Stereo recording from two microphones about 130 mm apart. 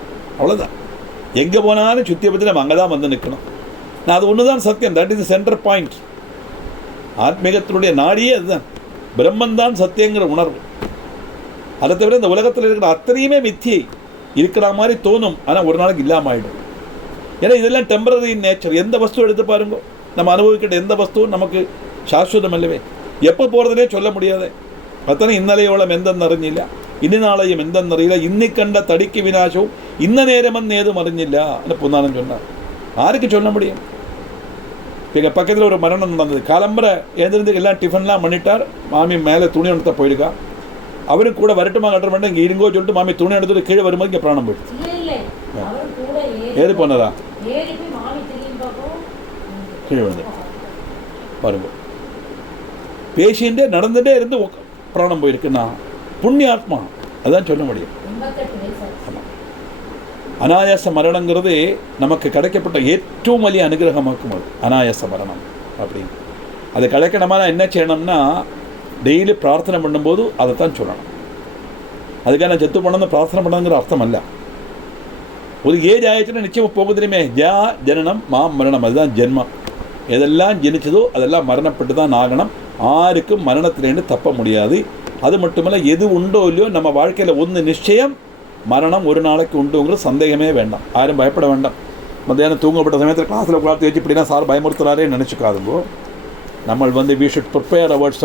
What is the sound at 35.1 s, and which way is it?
A man's voice, 55° right (ahead or behind).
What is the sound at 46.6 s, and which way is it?
Speech, 55° right (ahead or behind).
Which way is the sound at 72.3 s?
50° right (ahead or behind).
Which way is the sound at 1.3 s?
50° right (ahead or behind).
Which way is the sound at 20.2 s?
65° right (ahead or behind).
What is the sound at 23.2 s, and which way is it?
A man's voice, 60° right (ahead or behind).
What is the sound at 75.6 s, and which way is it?
A man's voice, 50° right (ahead or behind).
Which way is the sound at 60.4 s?
50° right (ahead or behind).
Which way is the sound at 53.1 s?
55° right (ahead or behind).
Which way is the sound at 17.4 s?
50° right (ahead or behind).